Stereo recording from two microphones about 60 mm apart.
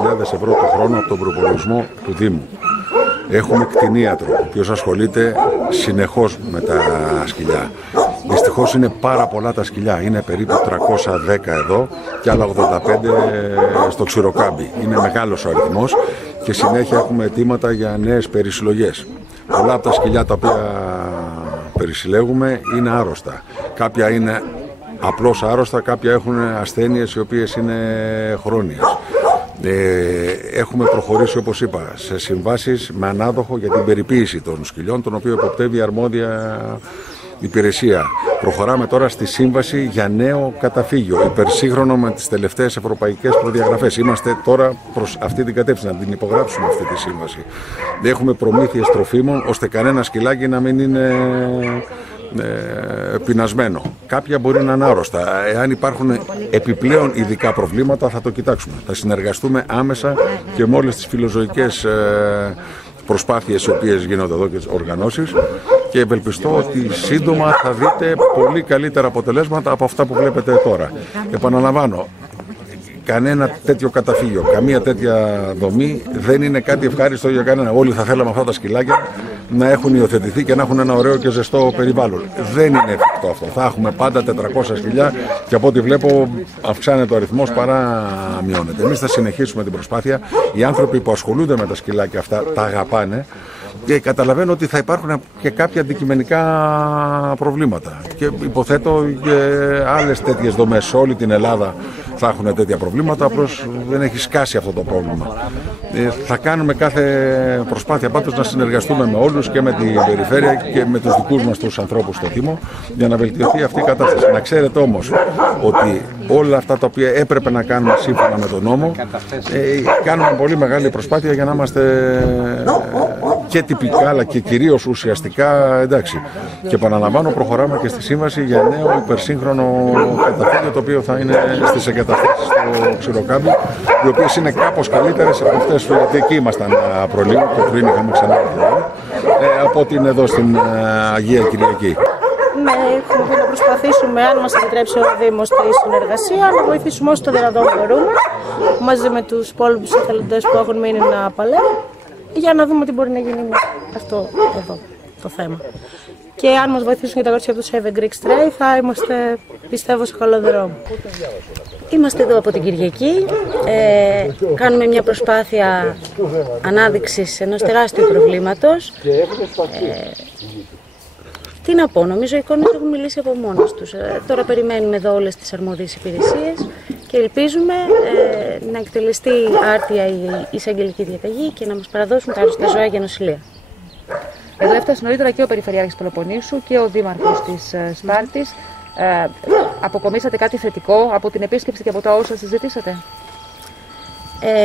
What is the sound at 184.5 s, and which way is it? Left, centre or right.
Speech, right.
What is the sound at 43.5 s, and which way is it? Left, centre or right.
A man's voice, centre.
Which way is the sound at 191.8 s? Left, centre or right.
Right.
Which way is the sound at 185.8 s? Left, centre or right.
Right.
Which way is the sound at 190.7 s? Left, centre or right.
Right.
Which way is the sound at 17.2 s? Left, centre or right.
Centre.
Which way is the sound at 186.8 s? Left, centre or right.
Right.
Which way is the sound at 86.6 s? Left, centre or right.
Centre.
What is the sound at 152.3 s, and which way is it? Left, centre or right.
A woman's voice, centre.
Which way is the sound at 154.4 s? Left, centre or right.
Right.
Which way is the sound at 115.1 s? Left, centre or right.
Left.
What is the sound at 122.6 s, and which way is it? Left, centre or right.
Hoot, left.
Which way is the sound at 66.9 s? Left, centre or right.
Centre.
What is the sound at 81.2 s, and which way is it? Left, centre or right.
A man's voice, centre.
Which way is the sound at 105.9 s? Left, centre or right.
Centre.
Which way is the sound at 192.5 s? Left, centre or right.
Right.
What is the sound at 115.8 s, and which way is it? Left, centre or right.
Speech, centre.